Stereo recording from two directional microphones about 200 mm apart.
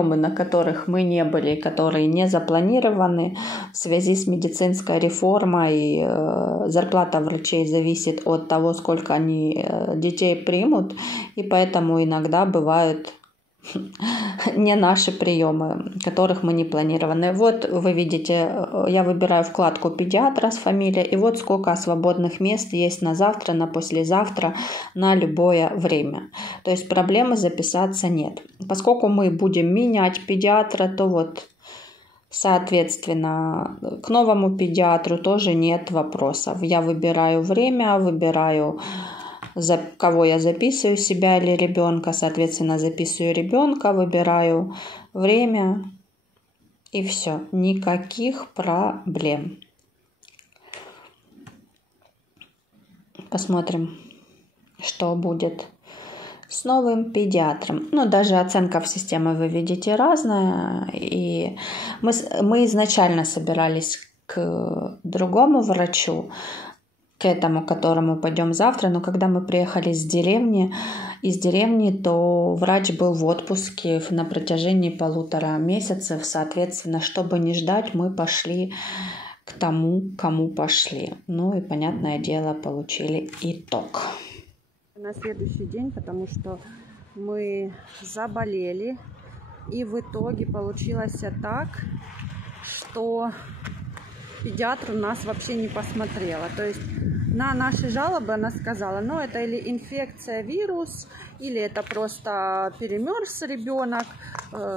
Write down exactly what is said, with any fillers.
на которых мы не были, которые не запланированы в связи с медицинской реформой. Зарплата врачей зависит от того, сколько они детей примут, и поэтому иногда бывают не наши приемы, которых мы не планированы. Вот вы видите, я выбираю вкладку педиатра с фамилией, и вот сколько свободных мест есть на завтра, на послезавтра, на любое время. То есть проблемы записаться нет. Поскольку мы будем менять педиатра, то вот, соответственно, к новому педиатру тоже нет вопросов. Я выбираю время, выбираю, за кого я записываю, себя или ребенка, соответственно, записываю ребенка, выбираю время, и все, никаких проблем. Посмотрим, что будет с новым педиатром. Ну, даже оценка в системе, вы видите, разная, и мы, мы изначально собирались к другому врачу, к этому, к которому пойдем завтра, но когда мы приехали с деревни, из деревни, то врач был в отпуске на протяжении полутора месяцев, соответственно, чтобы не ждать, мы пошли к тому, кому пошли. Ну и, понятное дело, получили итог. На следующий день, потому что мы заболели, и в итоге получилось так, что педиатр у нас вообще не посмотрела. То есть на наши жалобы она сказала, ну это или инфекция, вирус, или это просто перемерз ребенок.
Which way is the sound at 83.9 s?
20° left (ahead or behind).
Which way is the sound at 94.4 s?
10° right (ahead or behind).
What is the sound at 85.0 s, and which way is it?
Speech, 15° right (ahead or behind).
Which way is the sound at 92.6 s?
10° right (ahead or behind).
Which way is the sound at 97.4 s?
10° right (ahead or behind).